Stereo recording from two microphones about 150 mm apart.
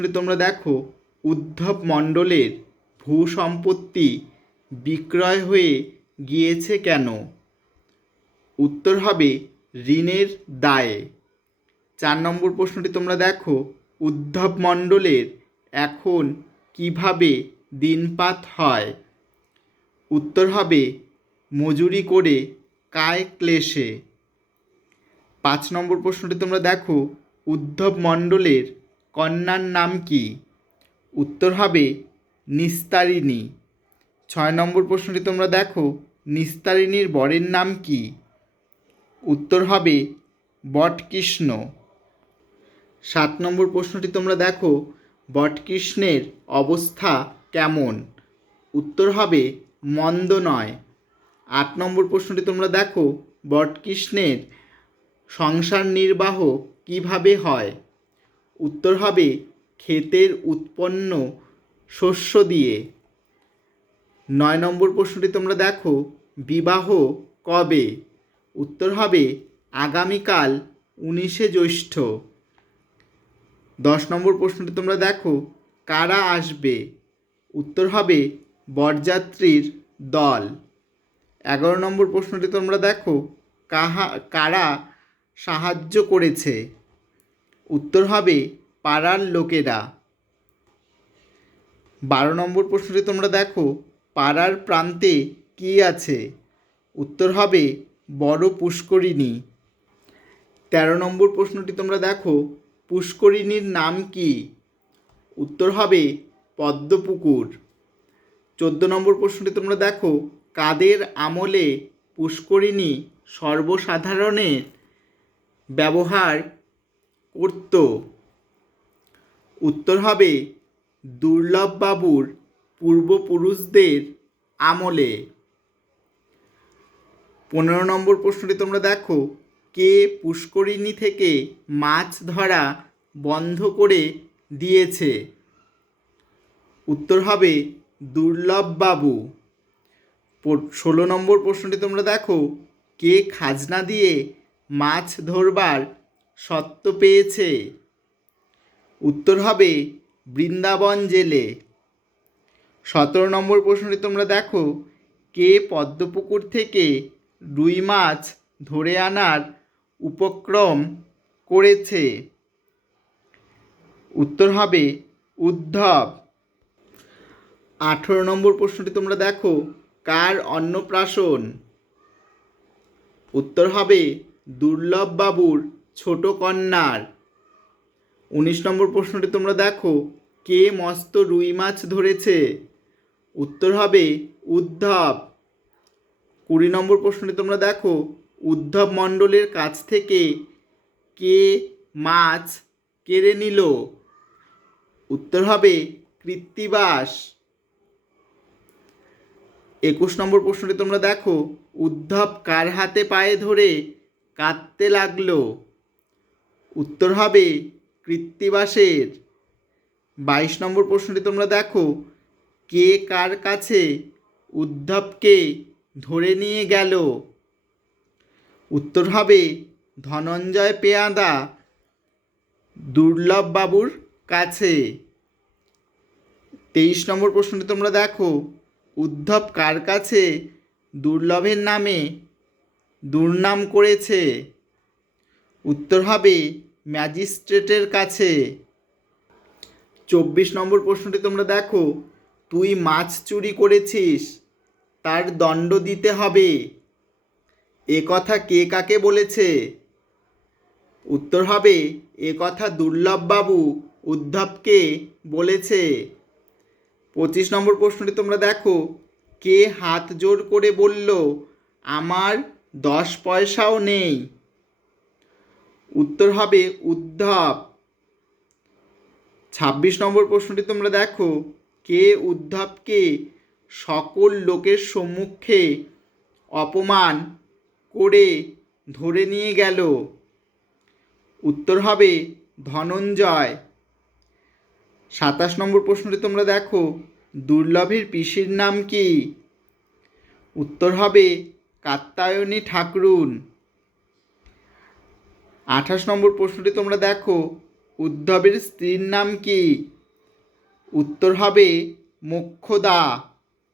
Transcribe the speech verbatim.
তোমরা দেখো উদ্ধব মণ্ডলের ভূ সম্পত্তি বিক্রয় হয়ে গিয়েছে কেন? উত্তর হবে ঋণের দায়ে। চার নম্বর প্রশ্নটি তোমরা দেখো উদ্ধব মণ্ডলের এখন কিভাবে দিনপাত হয়? উত্তর হবে মজুরি করে কায় ক্লেশে। পাঁচ নম্বর প্রশ্নটি তোমরা দেখো উদ্ধব মণ্ডলের কন্যার নাম কি? উত্তর হবে নিস্তারিণী। ছয় নম্বর প্রশ্নটি তোমরা দেখো নিস্তারিণীর বরের নাম কি? উত্তর হবে বটকৃষ্ণ। সাত নম্বর প্রশ্নটি তোমরা দেখো বটকৃষ্ণের অবস্থা কেমন? উত্তর হবে মন্দ নয়। আট নম্বর প্রশ্নটি তোমরা দেখো বটকৃষ্ণের সংসার নির্বাহ কিভাবে হয়? উত্তর হবে ক্ষেতের উৎপন্ন শস্য দিয়ে। নয় নম্বর প্রশ্নটি তোমরা দেখো বিবাহ কবে? উত্তর হবে আগামীকাল উনিশে জ্যৈষ্ঠ। দশ নম্বর প্রশ্নটি তোমরা দেখো কারা আসবে? উত্তর হবে বরযাত্রীর দল। এগারো নম্বর প্রশ্নটি তোমরা দেখো কাহা কারা সাহায্য করেছে? উত্তর হবে পাড়ার লোকেরা। বারো নম্বর প্রশ্নটি তোমরা দেখো পাড়ার প্রান্তে কি আছে? উত্তর হবে বড় পুষ্করিণী। তেরো নম্বর প্রশ্নটি তোমরা দেখো পুষ্করিণীর নাম কি? উত্তর হবে পদ্মপুকুর। চোদ্দো নম্বর প্রশ্নটি তোমরা দেখো কাদের আমলে পুষ্করিণী সর্বসাধারণের ব্যবহার করত? উত্তর হবে দুর্লভবাবুর পূর্বপুরুষদের আমলে। পনেরো নম্বর প্রশ্নটি তোমরা দেখো কে পুষ্করিণী থেকে মাছ ধরা বন্ধ করে দিয়েছে? উত্তর হবে দুর্লভবাবু। ষোলো নম্বর প্রশ্নটি তোমরা দেখো কে খাজনা দিয়ে মাছ ধরবার সত্ত্ব পেয়েছে? উত্তর হবে বৃন্দাবন জেলে। সতেরো নম্বর প্রশ্নটি তোমরা দেখো কে পদ্মপুকুর থেকে রুই মাছ ধরে আনার উপক্রম করেছে? উত্তর হবে উদ্ধব। আঠেরো নম্বর প্রশ্নটি তোমরা দেখো, কার অন্নপ্রাশন? উত্তর হবে দুর্লভ বাবুর ছোট কন্যার। উনিশ নম্বর প্রশ্নটি তোমরা দেখো, কে মস্ত রুই মাছ ধরেছে? উত্তর হবে উদ্ধব। কুড়ি নম্বর প্রশ্নটি তোমরা দেখো, উদ্ধব মণ্ডলের কাছ থেকে কে মাছ কেড়ে নিল? উত্তর হবে কৃত্তিবাস। একুশ নম্বর প্রশ্নটি তোমরা দেখো, উদ্ধব কার হাতে পায়ে ধরে কাঁদতে লাগলো? উত্তর হবে কৃত্তিবাসের। বাইশ নম্বর প্রশ্নটি তোমরা দেখো, কে কার কাছে উদ্ধবকে ধরে নিয়ে গেল? উত্তর হবে ধনঞ্জয় পেয়াদা দুর্লভ বাবুর কাছে। তেইশ নম্বর প্রশ্নটি তোমরা দেখো, উদ্ধব কার কাছে দুর্লভের নামে দুর্নাম করেছে? উত্তর হবে ম্যাজিস্ট্রেটের কাছে। চব্বিশ নম্বর প্রশ্নটি তোমরা দেখো, তুই মাছ চুরি করেছিস, তার দণ্ড দিতে হবে। এ কথা কে কাকে বলেছে? উত্তর হবে এ কথা দুর্লভবাবু উদ্ধবকে বলেছে। পঁচিশ নম্বর প্রশ্নটি তোমরা দেখো, কে হাত জোর করে বলল আমার দশ পয়সাও নেই? উত্তর হবে উদ্ধব। ছাব্বিশ নম্বর প্রশ্নটি তোমরা দেখো, কে উদ্ধবকে সকল লোকের সম্মুখে অপমান করে ধরে নিয়ে গেল? উত্তর হবে ধনঞ্জয়। সাতাশ নম্বর প্রশ্নটি তোমরা দেখো, দুর্লভের পিসির নাম কি? উত্তর হবে কাত্যায়নী ঠাকরুন। আঠাশ নম্বর প্রশ্নটি তোমরা দেখো, উদ্ধবের স্ত্রীর নাম কি? উত্তর হবে মোক্ষদা।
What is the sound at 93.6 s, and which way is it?
A man's voice, 15° left (ahead or behind).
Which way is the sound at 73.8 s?
15° left (ahead or behind).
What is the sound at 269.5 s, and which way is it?
Speech, 10° left (ahead or behind).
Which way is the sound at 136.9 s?
20° left (ahead or behind).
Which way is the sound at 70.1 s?
15° left (ahead or behind).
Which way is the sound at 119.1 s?
20° left (ahead or behind).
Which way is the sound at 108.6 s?
15° left (ahead or behind).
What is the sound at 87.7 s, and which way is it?
Speech, 20° left (ahead or behind).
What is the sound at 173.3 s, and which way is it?
Speech, 10° left (ahead or behind).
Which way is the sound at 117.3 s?
15° left (ahead or behind).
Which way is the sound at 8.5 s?
10° left (ahead or behind).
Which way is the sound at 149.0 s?
20° left (ahead or behind).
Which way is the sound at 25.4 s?
10° left (ahead or behind).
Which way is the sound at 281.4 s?
10° left (ahead or behind).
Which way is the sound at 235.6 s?
20° left (ahead or behind).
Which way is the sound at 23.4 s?
10° left (ahead or behind).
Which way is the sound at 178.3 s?
15° left (ahead or behind).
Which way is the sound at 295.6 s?
10° left (ahead or behind).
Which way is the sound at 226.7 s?
25° left (ahead or behind).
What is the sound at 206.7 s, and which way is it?
Speech, 20° left (ahead or behind).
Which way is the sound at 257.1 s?
10° left (ahead or behind).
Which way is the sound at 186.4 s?
15° left (ahead or behind).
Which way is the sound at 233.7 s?
15° left (ahead or behind).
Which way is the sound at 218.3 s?
20° left (ahead or behind).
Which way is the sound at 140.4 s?
20° left (ahead or behind).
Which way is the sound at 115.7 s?
15° left (ahead or behind).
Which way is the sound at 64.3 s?
15° left (ahead or behind).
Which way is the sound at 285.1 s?
15° left (ahead or behind).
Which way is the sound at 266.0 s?
10° left (ahead or behind).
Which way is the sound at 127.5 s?
20° left (ahead or behind).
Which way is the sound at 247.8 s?
10° left (ahead or behind).